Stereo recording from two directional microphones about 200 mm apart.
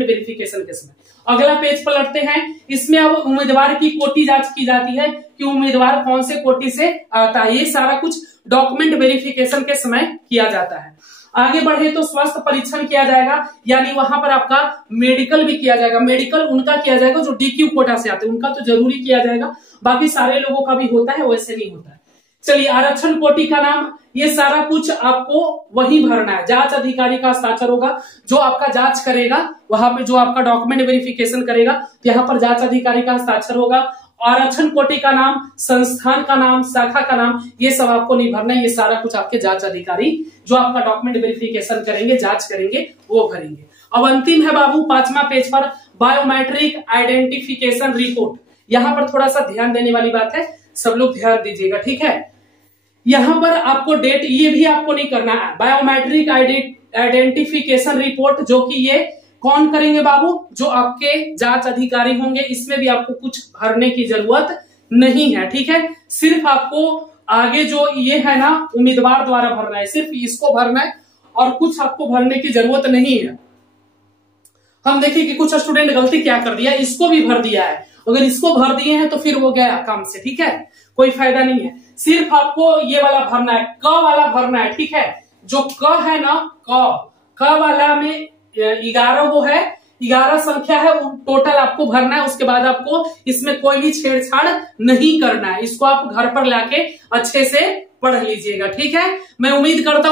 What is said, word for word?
Verification के समय। अगला पेज पलटते हैं। इसमें अब उम्मीदवार की कोटि जांच की जाती है कि उम्मीदवार कौन से कोटि से आता है। ये सारा कुछ डॉक्यूमेंट वेरिफिकेशन के समय किया जाता है। आगे बढ़े तो स्वास्थ्य परीक्षण किया जाएगा, यानी वहां पर आपका मेडिकल भी किया जाएगा। मेडिकल उनका किया जाएगा जो डीक्यू कोटा से आते हैं, उनका तो जरूरी किया जाएगा, बाकी सारे लोगों का भी होता है, वैसे नहीं होता है। चलिए, आरक्षण कोटि का नाम, ये सारा कुछ आपको वही भरना है। जांच अधिकारी का हस्ताक्षर होगा, जो आपका जांच करेगा वहां पे, जो आपका डॉक्यूमेंट वेरिफिकेशन करेगा, तो यहाँ पर जांच अधिकारी का हस्ताक्षर होगा। आरक्षण कोटि का नाम, संस्थान का नाम, शाखा का नाम, ये सब आपको नहीं भरना है। ये सारा कुछ आपके जांच अधिकारी जो आपका डॉक्यूमेंट वेरिफिकेशन करेंगे, जांच करेंगे, वो भरेंगे। अब अंतिम है बाबू पांचवा पेज पर बायोमेट्रिक आइडेंटिफिकेशन रिपोर्ट। यहाँ पर थोड़ा सा ध्यान देने वाली बात है, सब लोग ध्यान दीजिएगा, ठीक है। यहाँ पर आपको डेट, ये भी आपको नहीं करना है। बायोमेट्रिक आइडेंटिफिकेशन रिपोर्ट, जो कि ये कौन करेंगे बाबू, जो आपके जांच अधिकारी होंगे। इसमें भी आपको कुछ भरने की जरूरत नहीं है, ठीक है। सिर्फ आपको आगे जो ये है ना उम्मीदवार द्वारा भरना है, सिर्फ इसको भरना है और कुछ आपको भरने की जरूरत नहीं है। हम देखिए कि कुछ स्टूडेंट गलती क्या कर दिया, इसको भी भर दिया है। अगर इसको भर दिए हैं तो फिर वो गया काम से, ठीक है, कोई फायदा नहीं है। सिर्फ आपको ये वाला भरना है, क वाला भरना है, ठीक है। जो क है ना, क क वाला में ग्यारह वो है, ग्यारह संख्या है, वो टोटल आपको भरना है। उसके बाद आपको इसमें कोई भी छेड़छाड़ नहीं करना है। इसको आप घर पर लाके अच्छे से पढ़ लीजिएगा, ठीक है। मैं उम्मीद करता हूं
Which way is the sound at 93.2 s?
10° right (ahead or behind).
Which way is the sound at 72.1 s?
10° right (ahead or behind).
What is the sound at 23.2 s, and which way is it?
A man's voice, centre (ahead or behind).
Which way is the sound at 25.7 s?
20° right (ahead or behind).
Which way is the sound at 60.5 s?
5° right (ahead or behind).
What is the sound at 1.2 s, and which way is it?
Speech, 15° right (ahead or behind).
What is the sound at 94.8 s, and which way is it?
Speech, centre (ahead or behind).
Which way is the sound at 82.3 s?
10° right (ahead or behind).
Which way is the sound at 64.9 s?
Centre (ahead or behind).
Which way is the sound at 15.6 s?
15° right (ahead or behind).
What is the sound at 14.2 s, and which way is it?
A woman's voice, centre (ahead or behind).